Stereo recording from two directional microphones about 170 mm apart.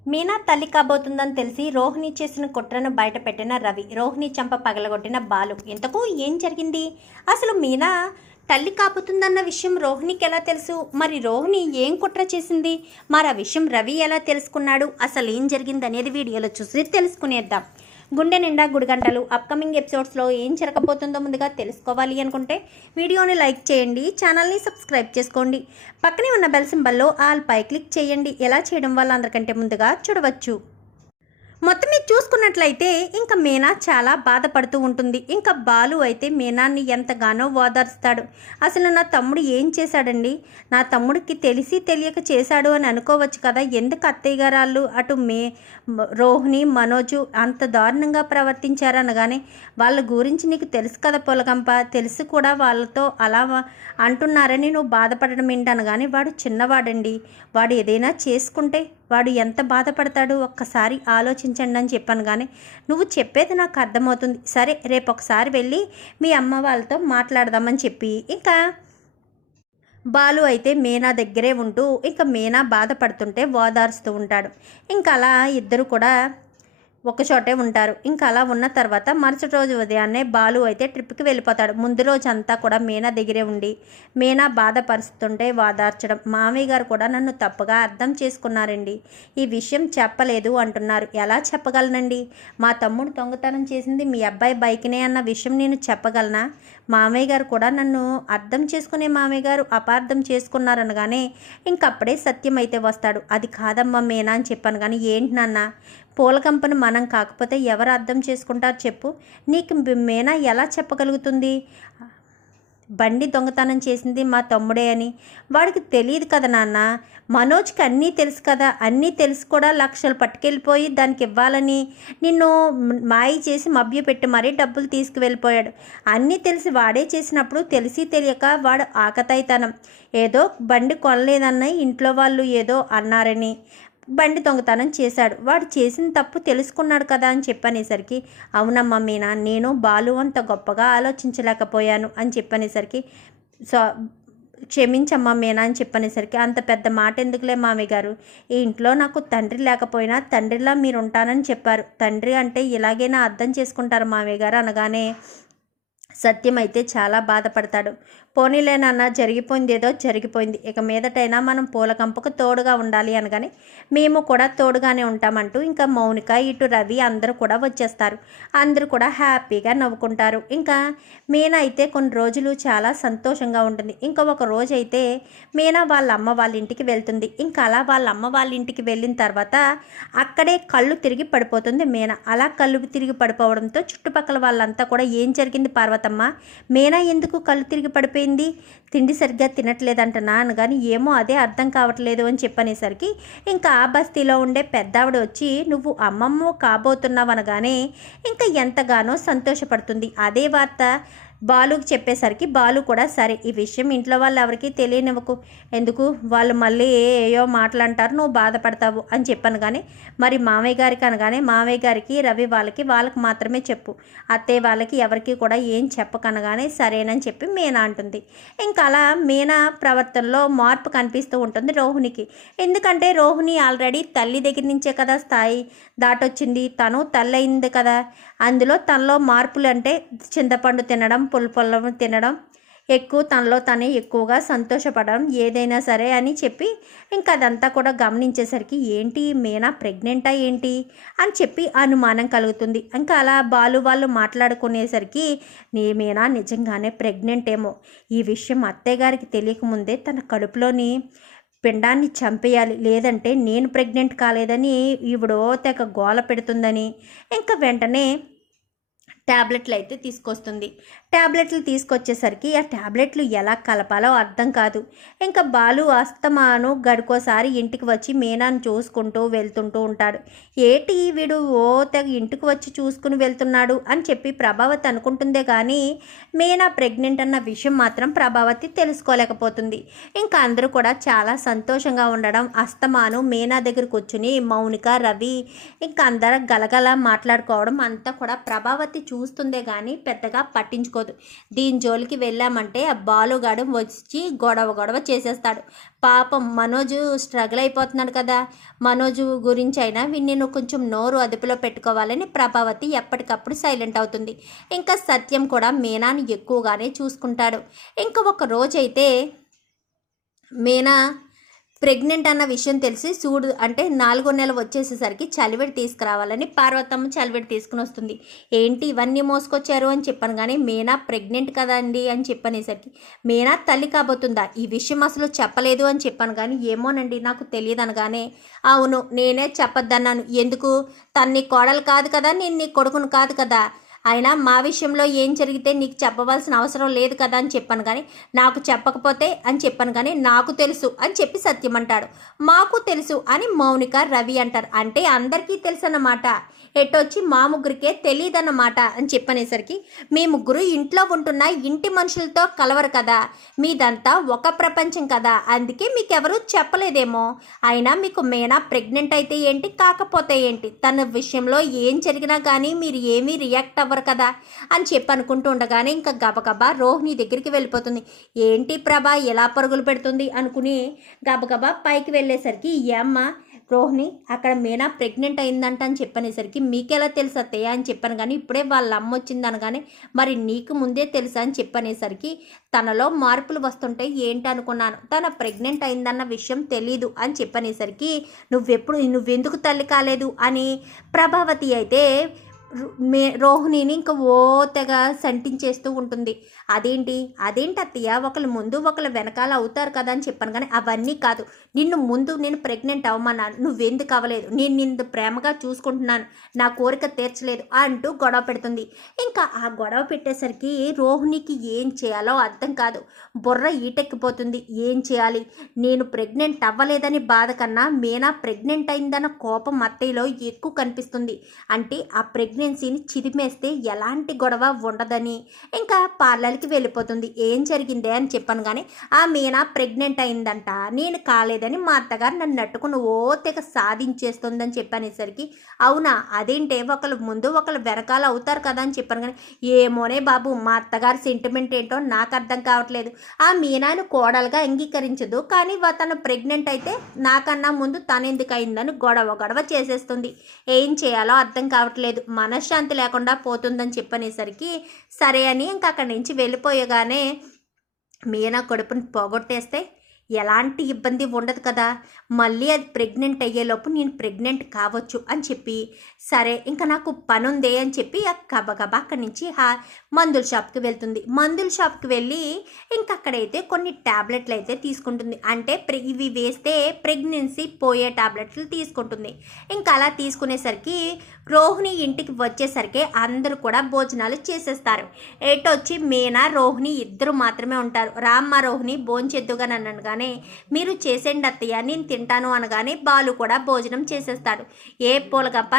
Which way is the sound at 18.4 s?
15° left (ahead or behind).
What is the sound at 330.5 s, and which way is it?
A woman's voice, 20° left (ahead or behind).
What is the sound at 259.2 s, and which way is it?
A woman's voice, 50° left (ahead or behind).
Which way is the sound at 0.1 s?
10° left (ahead or behind).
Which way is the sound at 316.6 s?
40° left (ahead or behind).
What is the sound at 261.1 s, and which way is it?
A woman's voice, 50° left (ahead or behind).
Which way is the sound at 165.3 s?
45° left (ahead or behind).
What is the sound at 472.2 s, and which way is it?
A woman's voice, 20° left (ahead or behind).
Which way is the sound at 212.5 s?
45° left (ahead or behind).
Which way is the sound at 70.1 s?
55° left (ahead or behind).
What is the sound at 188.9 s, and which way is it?
A woman's voice, 50° left (ahead or behind).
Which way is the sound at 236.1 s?
50° left (ahead or behind).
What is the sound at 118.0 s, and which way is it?
A woman's voice, 45° left (ahead or behind).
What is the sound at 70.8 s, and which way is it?
A woman's voice, 50° left (ahead or behind).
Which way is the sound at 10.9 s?
Centre (ahead or behind).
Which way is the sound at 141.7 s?
50° left (ahead or behind).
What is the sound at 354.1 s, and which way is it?
A woman's voice, 25° left (ahead or behind).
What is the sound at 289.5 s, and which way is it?
Speech, 35° left (ahead or behind).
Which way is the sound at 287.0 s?
30° left (ahead or behind).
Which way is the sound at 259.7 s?
25° left (ahead or behind).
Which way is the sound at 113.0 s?
45° left (ahead or behind).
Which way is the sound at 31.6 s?
55° left (ahead or behind).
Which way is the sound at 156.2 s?
45° left (ahead or behind).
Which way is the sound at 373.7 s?
60° left (ahead or behind).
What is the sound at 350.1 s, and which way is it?
A woman's voice, 25° left (ahead or behind).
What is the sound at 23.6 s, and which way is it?
Speech, 40° left (ahead or behind).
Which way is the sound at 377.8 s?
30° left (ahead or behind).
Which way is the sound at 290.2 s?
55° left (ahead or behind).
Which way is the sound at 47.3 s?
50° left (ahead or behind).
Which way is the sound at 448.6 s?
35° left (ahead or behind).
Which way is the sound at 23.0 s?
45° left (ahead or behind).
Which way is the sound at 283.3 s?
40° left (ahead or behind).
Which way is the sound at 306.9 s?
25° left (ahead or behind).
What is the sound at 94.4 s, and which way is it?
Speech, 50° left (ahead or behind).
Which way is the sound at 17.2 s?
10° left (ahead or behind).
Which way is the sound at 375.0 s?
30° left (ahead or behind).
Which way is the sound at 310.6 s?
30° left (ahead or behind).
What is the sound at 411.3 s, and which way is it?
A woman's voice, 25° left (ahead or behind).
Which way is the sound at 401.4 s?
20° left (ahead or behind).